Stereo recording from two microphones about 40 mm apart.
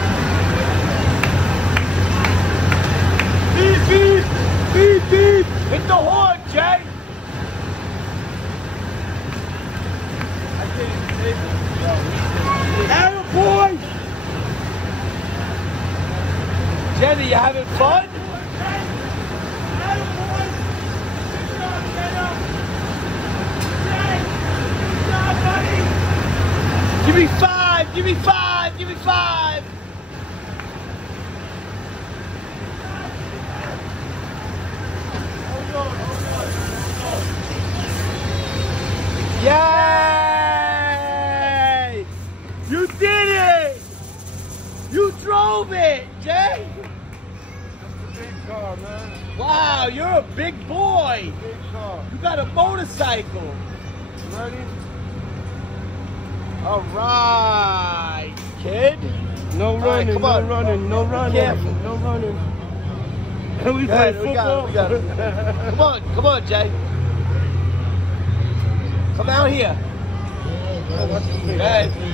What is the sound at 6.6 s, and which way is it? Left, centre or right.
Vehicle, right.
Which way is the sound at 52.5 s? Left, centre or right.
Right.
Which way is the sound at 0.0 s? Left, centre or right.
Right.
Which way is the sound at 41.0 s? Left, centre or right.
Right.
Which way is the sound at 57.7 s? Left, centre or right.
Right.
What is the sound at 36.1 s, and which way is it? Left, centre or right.
Vehicle, right.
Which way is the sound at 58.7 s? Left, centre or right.
Right.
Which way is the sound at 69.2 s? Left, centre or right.
Right.